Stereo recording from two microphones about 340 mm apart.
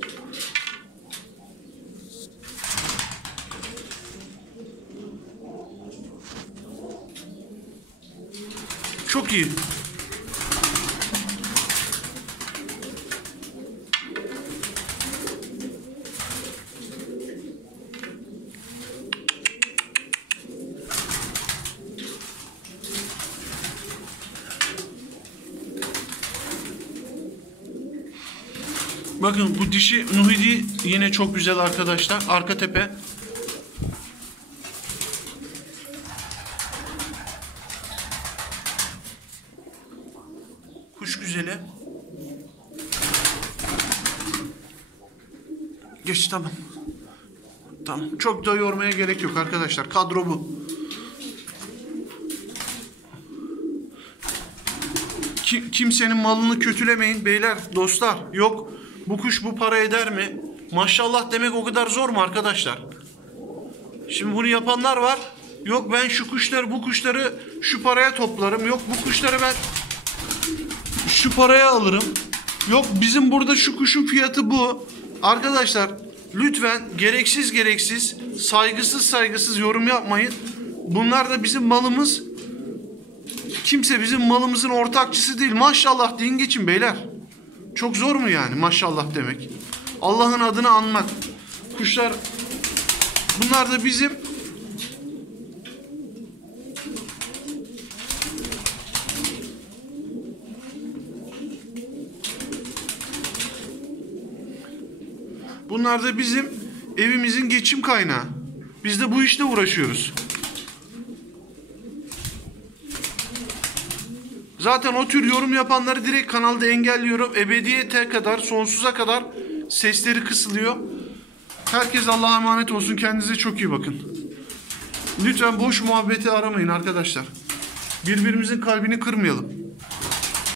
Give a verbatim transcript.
Çok iyi. Bakın bu dişi Nuhidi yine çok güzel arkadaşlar. Arka tepe. Kuş güzeli. Geç, tamam. Tamam. Çok da yormaya gerek yok arkadaşlar. Kadro bu. Kim, kimsenin malını kötülemeyin beyler, dostlar. Yok bu kuş bu para eder mi? Maşallah demek o kadar zor mu arkadaşlar? Şimdi bunu yapanlar var. Yok ben şu kuşları bu kuşları şu paraya toplarım. Yok bu kuşları ben şu paraya alırım. Yok bizim burada şu kuşun fiyatı bu. Arkadaşlar lütfen gereksiz gereksiz saygısız saygısız yorum yapmayın. Bunlar da bizim malımız. Kimse bizim malımızın ortakçısı değil. Maşallah deyin geçin beyler. Çok zor mu yani maşallah demek? Allah'ın adını anmak. Kuşlar bunlar da bizim. Bunlar da bizim evimizin geçim kaynağı. Biz de bu işle uğraşıyoruz. Zaten o tür yorum yapanları direkt kanalda engelliyorum. Ebediyete kadar, sonsuza kadar sesleri kısılıyor. Herkes Allah'a emanet olsun. Kendinize çok iyi bakın. Lütfen boş muhabbeti aramayın arkadaşlar. Birbirimizin kalbini kırmayalım.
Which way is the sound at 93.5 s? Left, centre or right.
Centre.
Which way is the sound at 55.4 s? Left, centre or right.
Centre.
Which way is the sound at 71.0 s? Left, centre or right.
Centre.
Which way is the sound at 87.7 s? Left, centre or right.
Centre.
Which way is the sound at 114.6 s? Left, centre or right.
Centre.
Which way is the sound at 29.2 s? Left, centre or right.
Centre.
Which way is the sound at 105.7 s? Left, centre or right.
Centre.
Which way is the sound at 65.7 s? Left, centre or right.
Centre.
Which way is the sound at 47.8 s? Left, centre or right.
Centre.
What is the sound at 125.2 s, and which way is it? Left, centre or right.
A man's voice, centre.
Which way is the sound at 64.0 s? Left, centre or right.
Centre.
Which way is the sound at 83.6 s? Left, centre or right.
Centre.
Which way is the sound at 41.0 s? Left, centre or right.
Centre.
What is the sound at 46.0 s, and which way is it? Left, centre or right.
Speech, centre.